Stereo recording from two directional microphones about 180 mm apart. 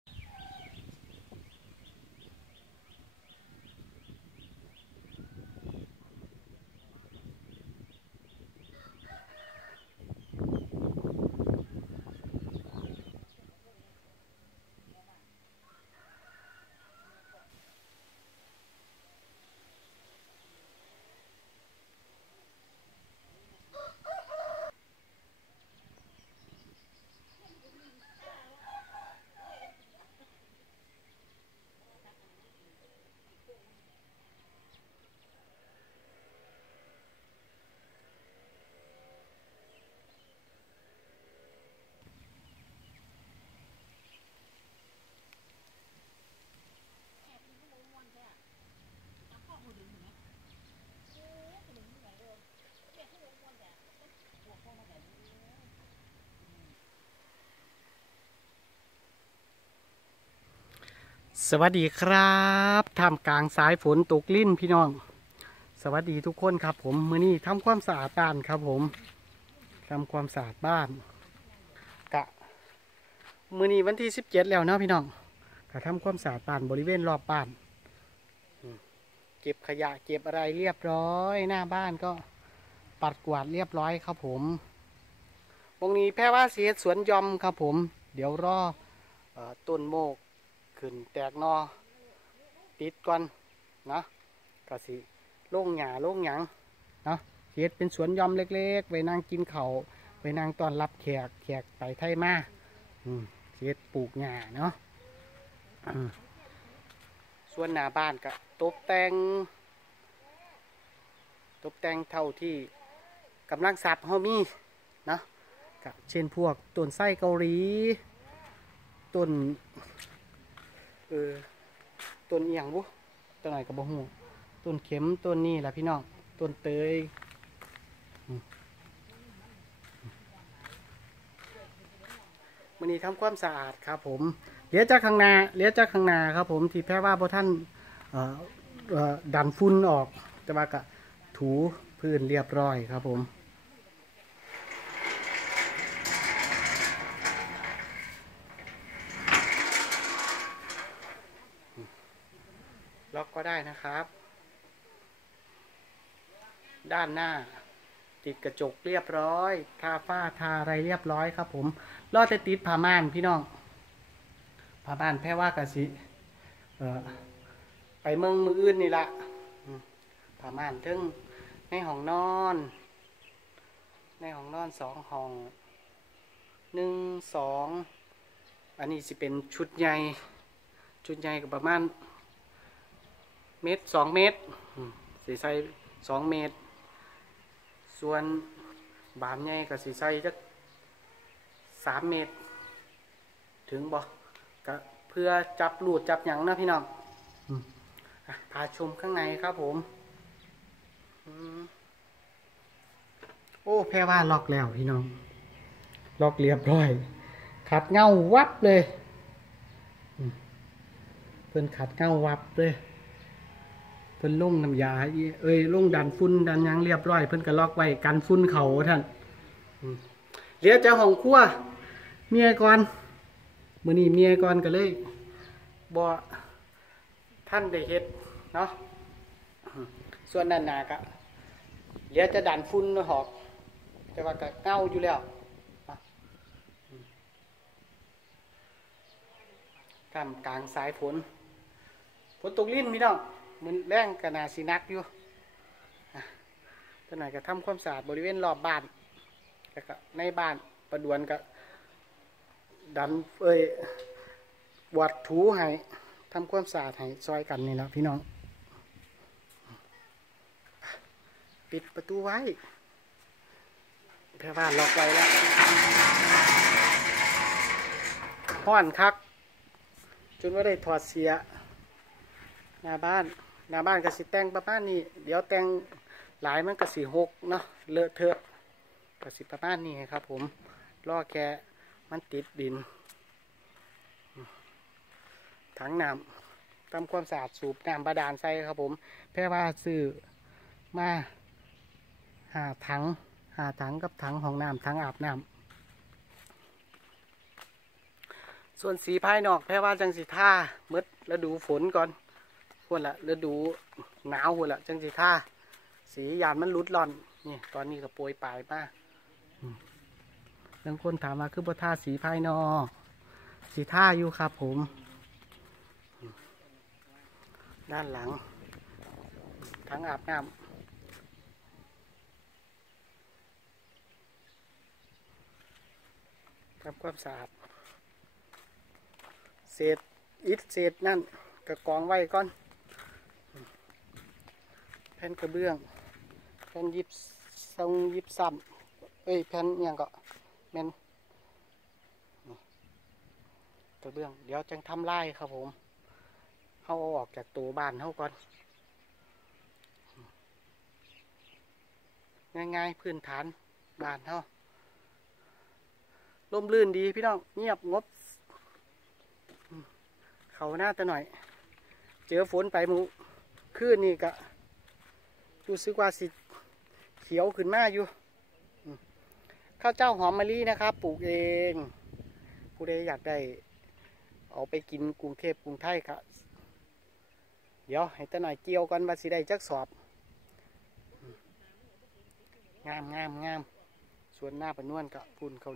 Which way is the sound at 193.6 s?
15° right (ahead or behind).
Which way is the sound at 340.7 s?
5° right (ahead or behind).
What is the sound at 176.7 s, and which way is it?
Speech, centre (ahead or behind).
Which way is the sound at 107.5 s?
5° right (ahead or behind).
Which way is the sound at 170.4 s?
5° right (ahead or behind).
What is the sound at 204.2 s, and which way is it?
Speech, 20° right (ahead or behind).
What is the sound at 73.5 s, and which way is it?
Speech, 5° left (ahead or behind).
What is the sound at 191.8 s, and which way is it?
Speech, 15° right (ahead or behind).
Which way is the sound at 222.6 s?
15° right (ahead or behind).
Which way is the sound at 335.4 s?
10° right (ahead or behind).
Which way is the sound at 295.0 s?
10° right (ahead or behind).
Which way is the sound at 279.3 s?
10° right (ahead or behind).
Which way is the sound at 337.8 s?
10° right (ahead or behind).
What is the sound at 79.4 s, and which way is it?
Speech, 10° right (ahead or behind).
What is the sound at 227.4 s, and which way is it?
A woman's voice, 10° right (ahead or behind).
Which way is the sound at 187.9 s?
10° right (ahead or behind).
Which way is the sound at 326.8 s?
10° right (ahead or behind).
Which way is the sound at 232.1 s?
5° right (ahead or behind).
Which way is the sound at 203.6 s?
15° right (ahead or behind).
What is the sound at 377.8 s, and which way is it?
Speech, 10° right (ahead or behind).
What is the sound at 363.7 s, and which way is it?
Speech, 15° right (ahead or behind).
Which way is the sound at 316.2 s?
10° right (ahead or behind).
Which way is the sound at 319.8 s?
5° right (ahead or behind).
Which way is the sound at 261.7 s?
20° right (ahead or behind).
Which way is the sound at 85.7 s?
Centre (ahead or behind).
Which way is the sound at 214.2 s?
5° right (ahead or behind).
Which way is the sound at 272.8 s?
25° right (ahead or behind).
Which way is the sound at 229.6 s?
10° right (ahead or behind).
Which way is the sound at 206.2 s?
10° right (ahead or behind).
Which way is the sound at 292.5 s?
20° right (ahead or behind).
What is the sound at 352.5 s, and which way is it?
Speech, 5° right (ahead or behind).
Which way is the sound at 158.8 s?
10° right (ahead or behind).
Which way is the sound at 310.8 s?
5° right (ahead or behind).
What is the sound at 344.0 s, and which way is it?
Speech, 10° right (ahead or behind).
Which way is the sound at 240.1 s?
5° right (ahead or behind).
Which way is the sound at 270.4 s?
20° right (ahead or behind).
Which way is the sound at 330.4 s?
15° right (ahead or behind).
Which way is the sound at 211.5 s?
10° right (ahead or behind).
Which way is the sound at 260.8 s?
20° right (ahead or behind).